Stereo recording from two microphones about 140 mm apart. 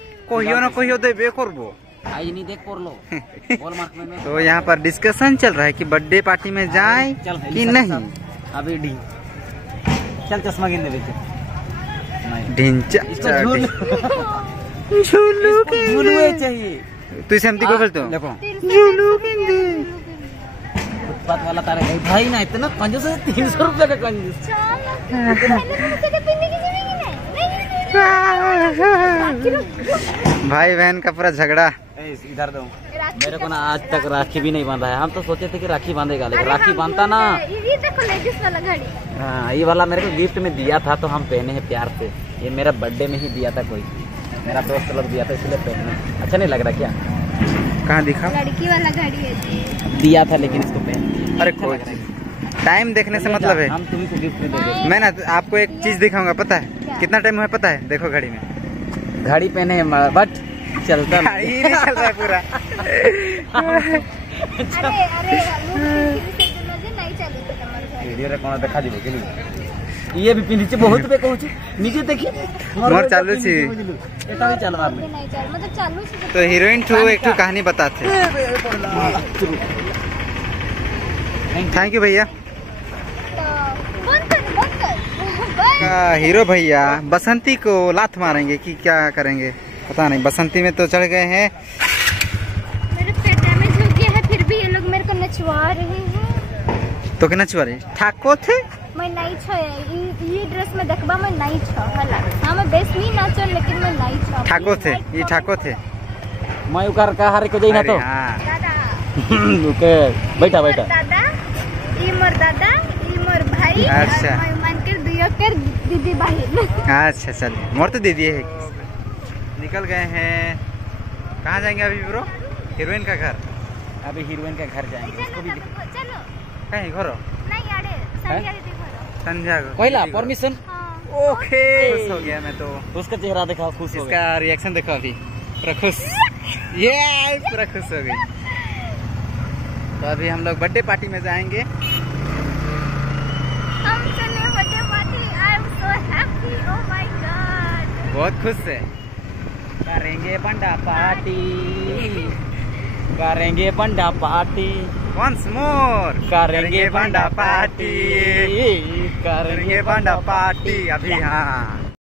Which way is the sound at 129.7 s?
85° right.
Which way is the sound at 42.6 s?
10° right (ahead or behind).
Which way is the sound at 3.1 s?
20° right (ahead or behind).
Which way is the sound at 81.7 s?
20° right (ahead or behind).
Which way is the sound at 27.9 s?
5° right (ahead or behind).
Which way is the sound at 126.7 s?
10° right (ahead or behind).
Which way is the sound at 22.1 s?
25° left (ahead or behind).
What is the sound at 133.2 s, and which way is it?
Speech, 40° right (ahead or behind).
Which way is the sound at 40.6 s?
10° left (ahead or behind).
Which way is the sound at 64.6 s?
35° right (ahead or behind).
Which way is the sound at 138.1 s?
5° right (ahead or behind).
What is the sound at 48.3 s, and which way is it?
Speech, 90° right.